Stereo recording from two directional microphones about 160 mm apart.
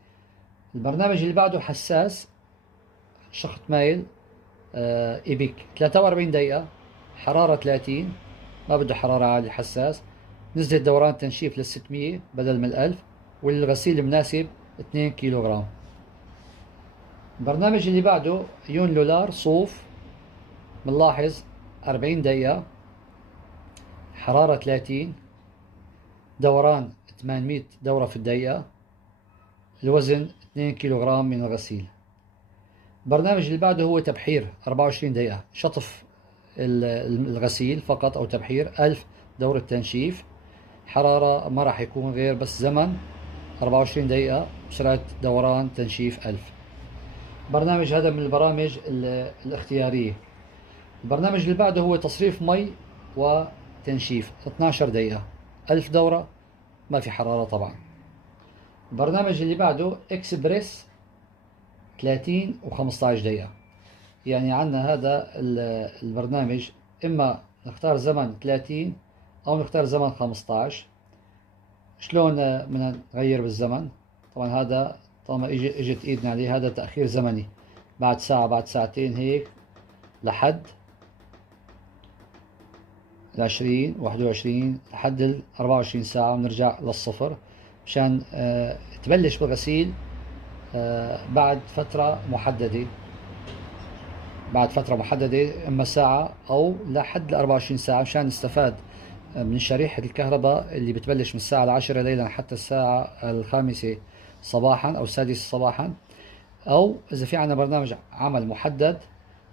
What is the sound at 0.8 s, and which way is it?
Speech, 60° right (ahead or behind).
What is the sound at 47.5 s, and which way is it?
A man's voice, 55° right (ahead or behind).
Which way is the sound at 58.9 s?
60° right (ahead or behind).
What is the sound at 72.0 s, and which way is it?
Speech, 55° right (ahead or behind).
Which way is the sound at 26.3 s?
65° right (ahead or behind).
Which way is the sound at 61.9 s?
65° right (ahead or behind).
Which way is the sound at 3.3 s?
70° right (ahead or behind).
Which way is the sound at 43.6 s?
75° right (ahead or behind).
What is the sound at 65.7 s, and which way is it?
Speech, 65° right (ahead or behind).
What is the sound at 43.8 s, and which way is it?
Speech, 65° right (ahead or behind).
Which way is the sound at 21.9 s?
65° right (ahead or behind).